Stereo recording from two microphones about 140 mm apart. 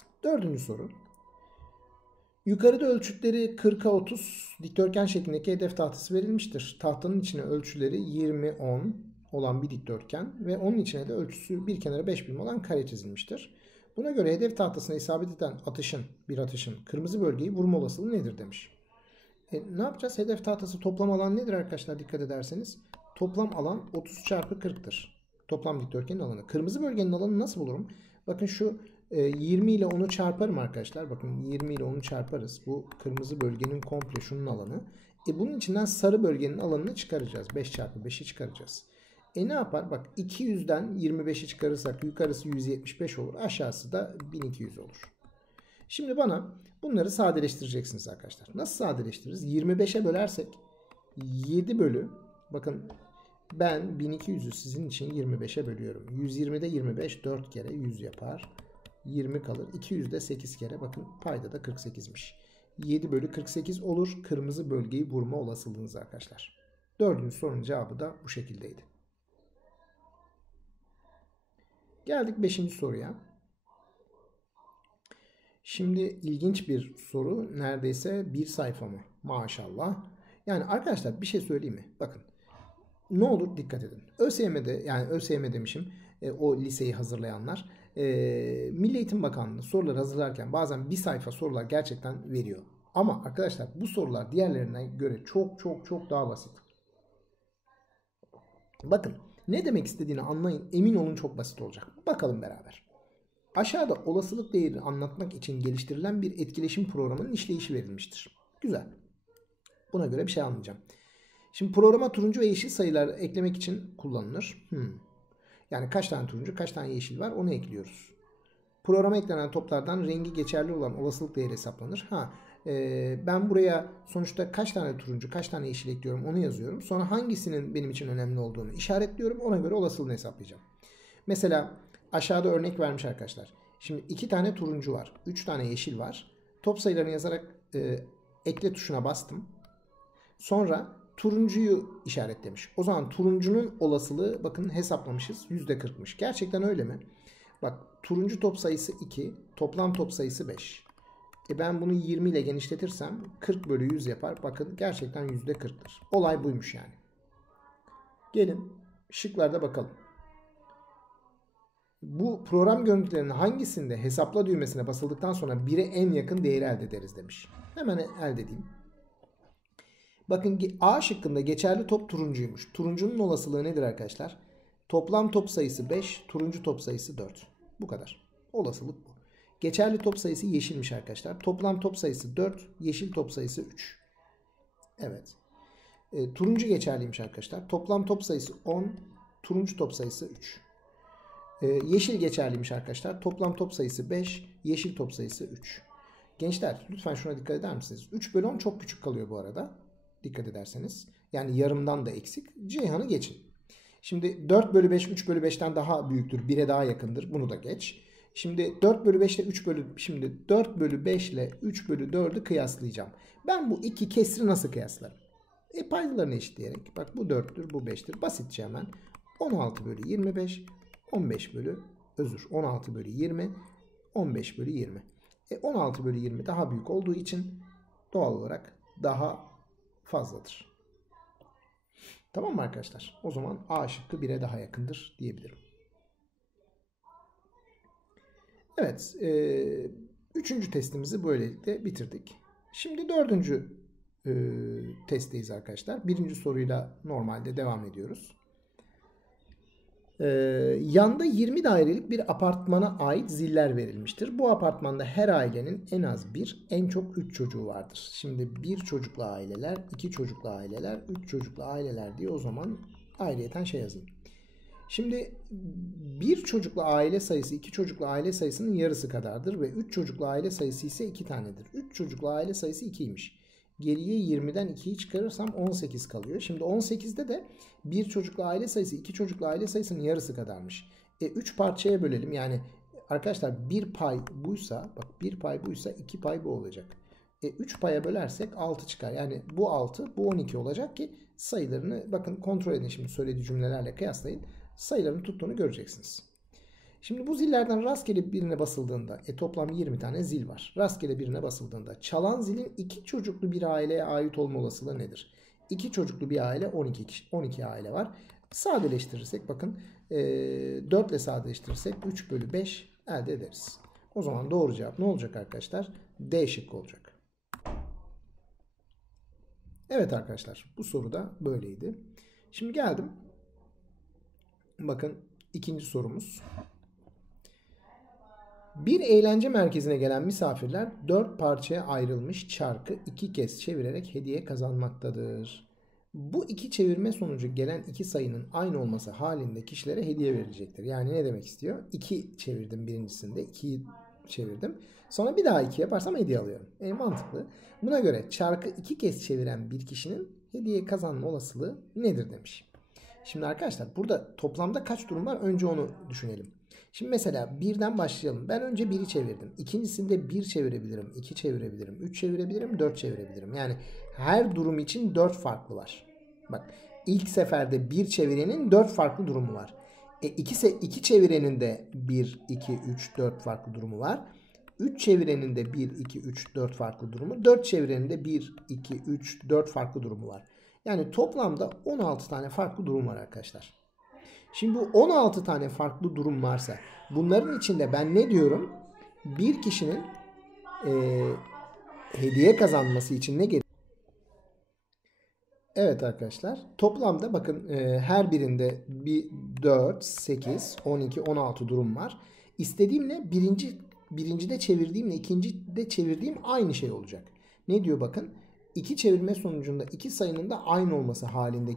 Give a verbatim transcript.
Dördüncü soru. Yukarıda ölçütleri kırka otuz dikdörtgen şeklindeki hedef tahtası verilmiştir. Tahtanın içine ölçüleri yirmi on olan bir dikdörtgen ve onun içine de ölçüsü bir kenara beş birim olan kare çizilmiştir. Buna göre hedef tahtasına isabet eden atışın, bir atışın kırmızı bölgeyi vurma olasılığı nedir demiş. E, ne yapacağız? Hedef tahtası toplam alan nedir arkadaşlar? Dikkat ederseniz toplam alan otuz çarpı kırktır. Toplam dikdörtgenin alanı. Kırmızı bölgenin alanını nasıl bulurum? Bakın şu e, yirmi ile onu çarparım arkadaşlar. Bakın yirmi ile onu çarparız. Bu kırmızı bölgenin komple şunun alanı. E, bunun içinden sarı bölgenin alanını çıkaracağız. beş çarpı beşi çıkaracağız. E ne yapar? Bak iki yüzden yirmi beşi çıkarırsak yukarısı yüz yetmiş beş olur. Aşağısı da bin iki yüz olur. Şimdi bana bunları sadeleştireceksiniz arkadaşlar. Nasıl sadeleştiririz? yirmi beşe bölersek yedi bölü, bakın ben bin iki yüzü sizin için yirmi beşe bölüyorum. yüz yirmide yirmi beş dört kere yüz yapar. yirmi kalır. iki yüzde sekiz kere, bakın payda da kırk sekizmiş. yedi bölü kırk sekiz olur. Kırmızı bölgeyi vurma olasılığınız arkadaşlar. Dördüncü sorunun cevabı da bu şekildeydi. Geldik beşinci soruya. Şimdi ilginç bir soru. Neredeyse bir sayfa mı? Maşallah. Yani arkadaşlar bir şey söyleyeyim mi? Bakın. Ne olur dikkat edin. ÖSYM'de, yani ÖSYM demişim, e, o liseyi hazırlayanlar, e, Milli Eğitim Bakanlığı soruları hazırlarken bazen bir sayfa sorular gerçekten veriyor. Ama arkadaşlar bu sorular diğerlerine göre çok çok çok daha basit. Bakın ne demek istediğini anlayın, emin olun çok basit olacak. Bakalım beraber. Aşağıda olasılık değerini anlatmak için geliştirilen bir etkileşim programının işleyişi verilmiştir. Güzel. Buna göre bir şey anlayacağım. Şimdi programa turuncu ve yeşil sayılar eklemek için kullanılır. Hmm. Yani kaç tane turuncu, kaç tane yeşil var onu ekliyoruz. Programa eklenen toplardan rengi geçerli olan olasılık değeri hesaplanır. Ha, e, ben buraya sonuçta kaç tane turuncu, kaç tane yeşil ekliyorum onu yazıyorum. Sonra hangisinin benim için önemli olduğunu işaretliyorum. Ona göre olasılığını hesaplayacağım. Mesela aşağıda örnek vermiş arkadaşlar. Şimdi iki tane turuncu var, üç tane yeşil var. Top sayılarını yazarak e, ekle tuşuna bastım. Sonra turuncuyu işaretlemiş. O zaman turuncunun olasılığı bakın hesaplamışız yüzde kırkmış. Gerçekten öyle mi? Bak turuncu top sayısı iki, toplam top sayısı beş. E ben bunu yirmi ile genişletirsem kırk bölü yüz yapar. Bakın gerçekten yüzde kırktır. Olay buymuş yani. Gelin şıklarda bakalım. Bu program görüntülerinin hangisinde hesapla düğmesine basıldıktan sonra bire en yakın değeri elde ederiz demiş. Hemen elde edeyim. Bakın A şıkkında geçerli top turuncuymuş. Turuncunun olasılığı nedir arkadaşlar? Toplam top sayısı beş, turuncu top sayısı dört. Bu kadar. Olasılık bu. Geçerli top sayısı yeşilmiş arkadaşlar. Toplam top sayısı dört, yeşil top sayısı üç. Evet. E, turuncu geçerliymiş arkadaşlar. Toplam top sayısı on, turuncu top sayısı üç. E, yeşil geçerliymiş arkadaşlar. Toplam top sayısı beş, yeşil top sayısı üç. Gençler lütfen şuna dikkat eder misiniz? üç bölü on çok küçük kalıyor bu arada. Dikkat ederseniz. Yani yarımdan da eksik. Ceyhan'ı geçin. Şimdi dört bölü beş üç bölü beşten daha büyüktür. bire daha yakındır. Bunu da geç. Şimdi dört bölü beş ile üç bölü şimdi dört bölü beş ile üç bölü dördü kıyaslayacağım. Ben bu iki kesri nasıl kıyaslarım? E paydalarını eşitleyerek. Bak bu dörttür, bu beştir. Basitçe hemen. on altı bölü yirmi beş, on beş bölü özür on altı bölü yirmi, on beş bölü yirmi. E on altı bölü yirmi daha büyük olduğu için doğal olarak daha fazladır. Tamam mı arkadaşlar? O zaman A şıkkı bire daha yakındır diyebilirim. Evet. E, üçüncü testimizi böylelikle bitirdik. Şimdi dördüncü e, testteyiz arkadaşlar. Birinci soruyla normalde devam ediyoruz. Ee, yanda yirmi dairelik bir apartmana ait ziller verilmiştir. Bu apartmanda her ailenin en az bir, en çok üç çocuğu vardır. Şimdi bir çocuklu aileler, iki çocuklu aileler, üç çocuklu aileler diye o zaman ayrıyeten şey yazayım. Şimdi bir çocuklu aile sayısı iki çocuklu aile sayısının yarısı kadardır ve üç çocuklu aile sayısı ise iki tanedir. üç çocuklu aile sayısı ikiymiş. Geriye yirmiden ikiyi çıkarırsam on sekiz kalıyor. Şimdi on sekizde de bir çocuklu aile sayısı iki çocuklu aile sayısının yarısı kadarmış. E üç parçaya bölelim. Yani arkadaşlar bir pay buysa, bak bir pay buysa iki pay bu olacak. E üç paya bölersek altı çıkar. Yani bu altı, bu on iki olacak ki sayılarını bakın kontrol edin, şimdi söylediği cümlelerle kıyaslayın. Sayıların tuttuğunu göreceksiniz. Şimdi bu zillerden rastgele birine basıldığında, e toplam yirmi tane zil var. Rastgele birine basıldığında çalan zilin iki çocuklu bir aileye ait olma olasılığı nedir? iki çocuklu bir aile on iki, on iki aile var. Sadeleştirirsek bakın e, dört ile sadeleştirirsek üç bölü beş elde ederiz. O zaman doğru cevap ne olacak arkadaşlar? D şıkkı olacak. Evet arkadaşlar, bu soru da böyleydi. Şimdi geldim. Bakın ikinci sorumuz. Bir eğlence merkezine gelen misafirler dört parçaya ayrılmış çarkı iki kez çevirerek hediye kazanmaktadır. Bu iki çevirme sonucu gelen iki sayının aynı olması halinde kişilere hediye verilecektir. Yani ne demek istiyor? iki çevirdim birincisinde, ikiyi çevirdim. Sonra bir daha iki yaparsam hediye alıyorum. E mantıklı. Buna göre çarkı iki kez çeviren bir kişinin hediye kazanma olasılığı nedir demiş. Şimdi arkadaşlar burada toplamda kaç durum var? Önce onu düşünelim. Şimdi mesela birden başlayalım. Ben önce biri çevirdim. İkincisinde bir çevirebilirim, iki çevirebilirim, üç çevirebilirim, dört çevirebilirim. Yani her durum için dört farklı var. Bak ilk seferde bir çevirenin dört farklı durumu var. E iki, iki çevirenin de bir, iki, üç, dört farklı durumu var. üç çevirenin de bir, iki, üç, dört farklı durumu. dört çevirenin de bir, iki, üç, dört farklı durumu var. Yani toplamda on altı tane farklı durum var arkadaşlar. Şimdi bu on altı tane farklı durum varsa bunların içinde ben ne diyorum? Bir kişinin e, hediye kazanması için ne gerekiyor? Evet arkadaşlar, toplamda bakın e, her birinde bir dört, sekiz, on iki, on altı durum var. İstediğimle birinci birincide çevirdiğimle ikincide çevirdiğim aynı şey olacak. Ne diyor bakın? İki çevirme sonucunda iki sayının da aynı olması halinde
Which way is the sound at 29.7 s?
90° left.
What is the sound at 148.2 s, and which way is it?
Speech, 10° left (ahead or behind).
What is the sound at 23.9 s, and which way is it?
Speech, 85° left.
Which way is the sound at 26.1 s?
45° left (ahead or behind).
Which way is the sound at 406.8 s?
40° left (ahead or behind).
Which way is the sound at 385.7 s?
45° left (ahead or behind).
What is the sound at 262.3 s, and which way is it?
Speech, 35° left (ahead or behind).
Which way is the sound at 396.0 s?
40° left (ahead or behind).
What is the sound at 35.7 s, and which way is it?
Speech, 45° left (ahead or behind).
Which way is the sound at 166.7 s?
10° left (ahead or behind).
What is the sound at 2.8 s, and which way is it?
Speech, 10° left (ahead or behind).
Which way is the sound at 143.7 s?
45° left (ahead or behind).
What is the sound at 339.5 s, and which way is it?
Speech, 10° left (ahead or behind).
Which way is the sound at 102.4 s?
40° left (ahead or behind).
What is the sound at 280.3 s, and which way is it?
Speech, 40° left (ahead or behind).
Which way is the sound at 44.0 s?
10° left (ahead or behind).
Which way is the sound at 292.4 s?
40° left (ahead or behind).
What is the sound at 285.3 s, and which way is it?
Speech, 5° left (ahead or behind).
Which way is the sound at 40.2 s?
10° left (ahead or behind).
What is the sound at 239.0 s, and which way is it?
Speech, 10° left (ahead or behind).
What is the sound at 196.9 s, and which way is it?
Speech, 40° left (ahead or behind).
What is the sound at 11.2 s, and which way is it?
Speech, 10° left (ahead or behind).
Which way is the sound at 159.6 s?
10° left (ahead or behind).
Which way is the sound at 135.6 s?
10° left (ahead or behind).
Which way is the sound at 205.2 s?
50° left (ahead or behind).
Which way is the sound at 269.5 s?
10° left (ahead or behind).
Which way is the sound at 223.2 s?
10° left (ahead or behind).